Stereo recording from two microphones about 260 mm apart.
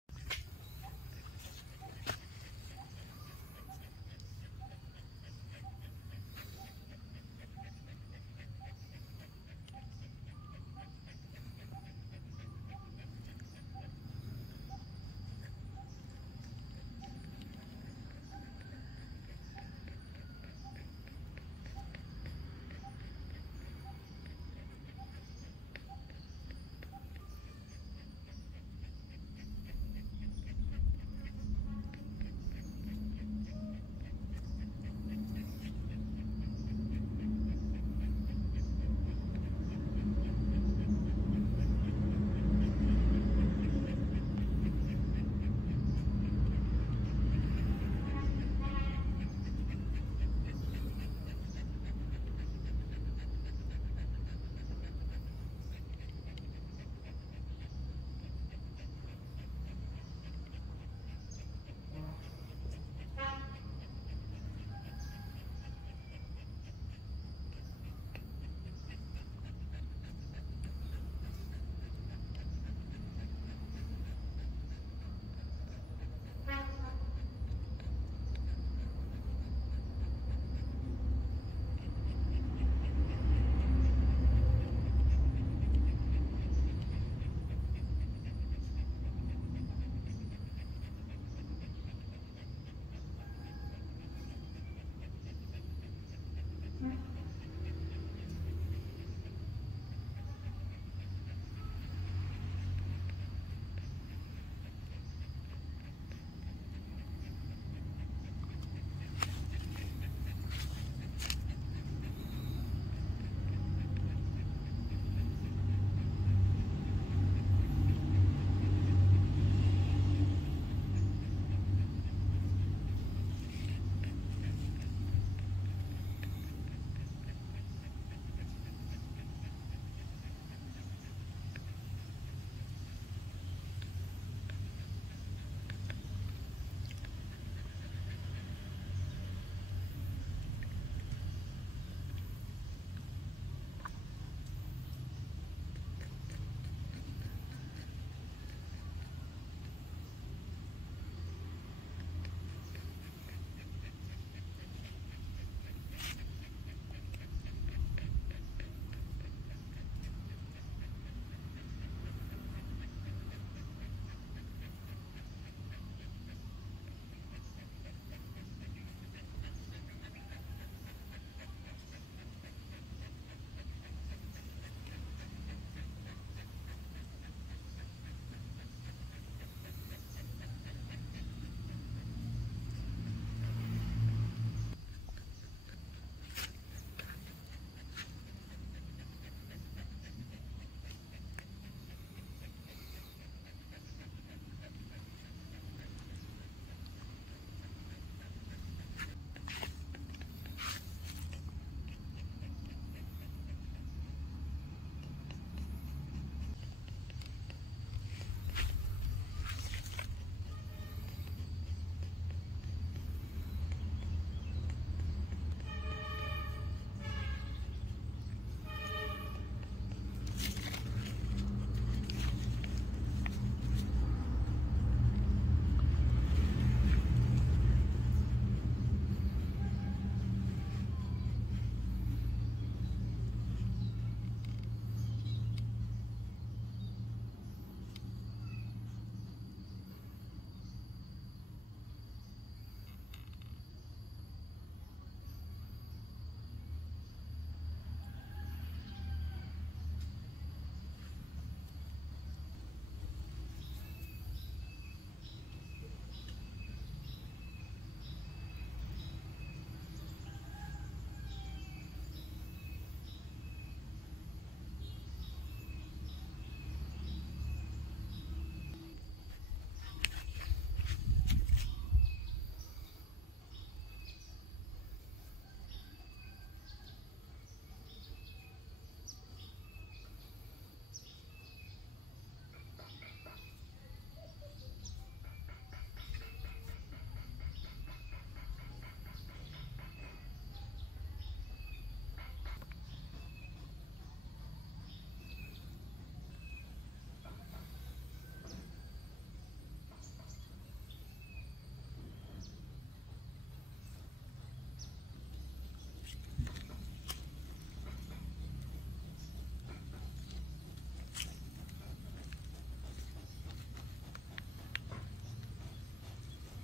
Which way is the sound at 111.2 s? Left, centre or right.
Left.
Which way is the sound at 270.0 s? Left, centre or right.
Left.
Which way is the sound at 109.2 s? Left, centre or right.
Left.